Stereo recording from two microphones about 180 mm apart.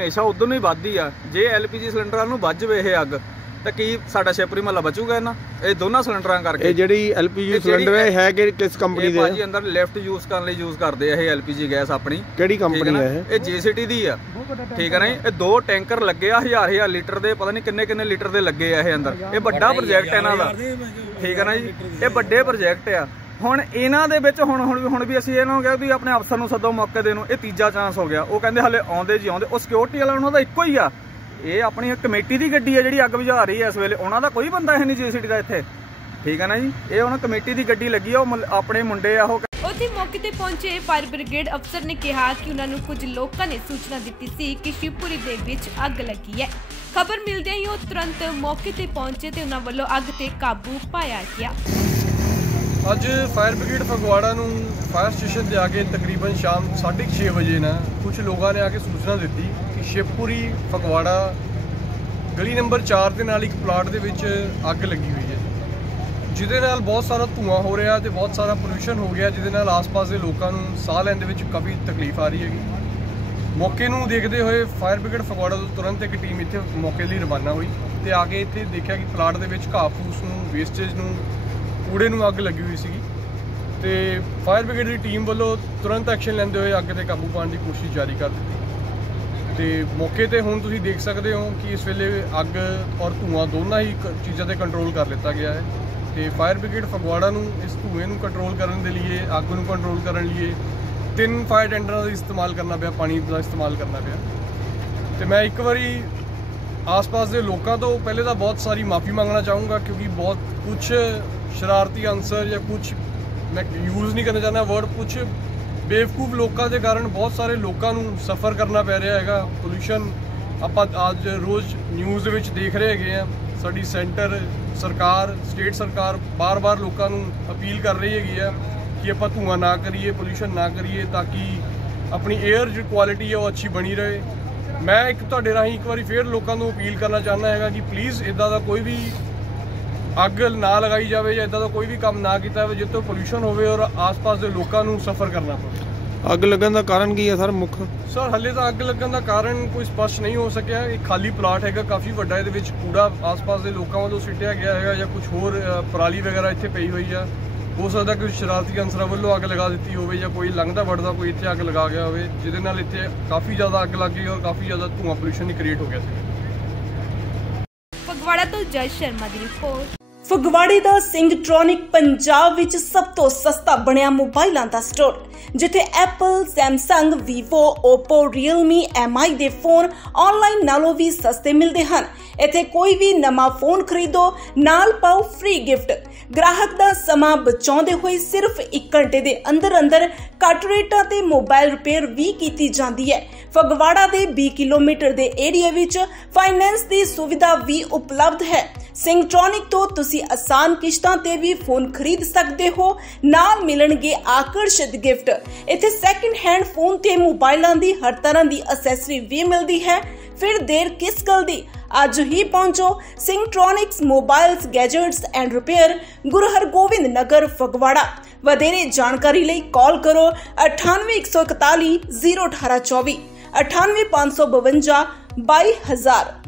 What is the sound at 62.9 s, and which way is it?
Speech, 10° right (ahead or behind).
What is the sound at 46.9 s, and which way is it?
A woman's voice, centre (ahead or behind).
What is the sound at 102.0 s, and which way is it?
Speech, 15° right (ahead or behind).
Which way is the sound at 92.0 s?
20° right (ahead or behind).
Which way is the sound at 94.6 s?
20° right (ahead or behind).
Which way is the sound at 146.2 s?
5° left (ahead or behind).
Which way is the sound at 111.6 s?
15° right (ahead or behind).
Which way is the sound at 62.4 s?
5° left (ahead or behind).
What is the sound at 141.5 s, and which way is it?
Speech, 15° right (ahead or behind).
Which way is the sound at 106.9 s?
5° left (ahead or behind).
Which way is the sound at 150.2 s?
10° left (ahead or behind).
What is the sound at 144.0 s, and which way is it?
Speech, 10° left (ahead or behind).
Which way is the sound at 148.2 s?
15° right (ahead or behind).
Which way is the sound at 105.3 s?
20° right (ahead or behind).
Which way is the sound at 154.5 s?
15° right (ahead or behind).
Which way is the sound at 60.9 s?
15° right (ahead or behind).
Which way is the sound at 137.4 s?
5° left (ahead or behind).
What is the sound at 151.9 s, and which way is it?
Speech, 10° right (ahead or behind).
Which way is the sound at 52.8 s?
20° right (ahead or behind).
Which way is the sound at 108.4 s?
20° right (ahead or behind).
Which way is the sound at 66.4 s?
5° left (ahead or behind).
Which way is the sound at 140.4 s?
5° left (ahead or behind).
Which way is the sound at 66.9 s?
15° right (ahead or behind).